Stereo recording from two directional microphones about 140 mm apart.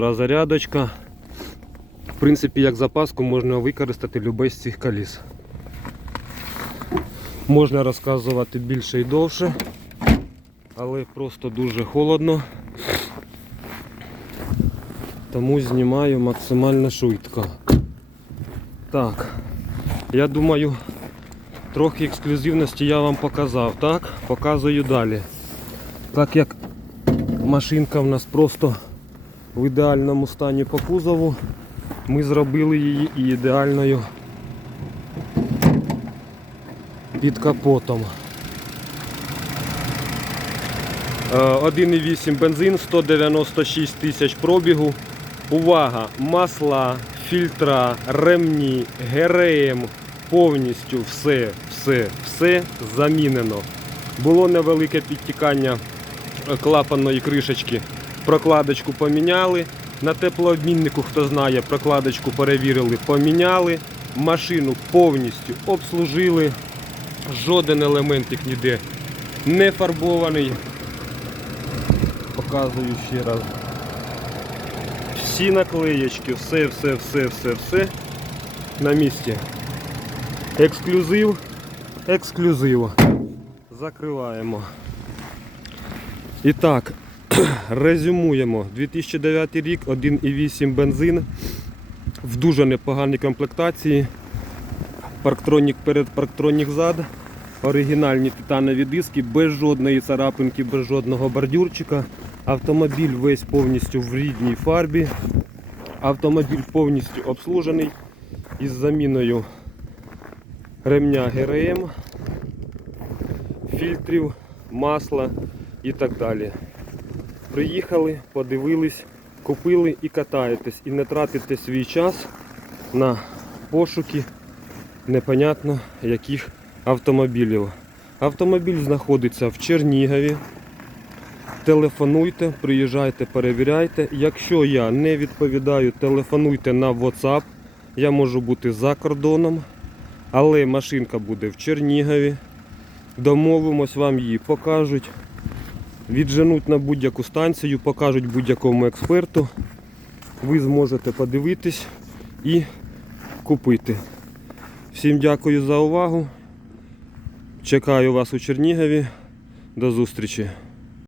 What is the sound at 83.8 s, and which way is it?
Speech, 15° right (ahead or behind).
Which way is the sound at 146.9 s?
Centre (ahead or behind).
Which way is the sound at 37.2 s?
30° right (ahead or behind).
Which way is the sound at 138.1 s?
Centre (ahead or behind).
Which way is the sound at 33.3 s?
20° right (ahead or behind).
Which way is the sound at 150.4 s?
15° left (ahead or behind).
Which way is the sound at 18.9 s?
5° left (ahead or behind).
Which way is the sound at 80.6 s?
5° right (ahead or behind).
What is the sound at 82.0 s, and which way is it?
Speech, 25° right (ahead or behind).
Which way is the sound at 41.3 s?
5° left (ahead or behind).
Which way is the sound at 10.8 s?
15° right (ahead or behind).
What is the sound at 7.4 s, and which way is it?
Speech, 45° right (ahead or behind).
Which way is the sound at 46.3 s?
Centre (ahead or behind).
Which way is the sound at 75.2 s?
10° left (ahead or behind).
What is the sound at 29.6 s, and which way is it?
Speech, 25° left (ahead or behind).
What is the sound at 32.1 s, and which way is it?
Speech, 5° left (ahead or behind).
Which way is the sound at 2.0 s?
20° right (ahead or behind).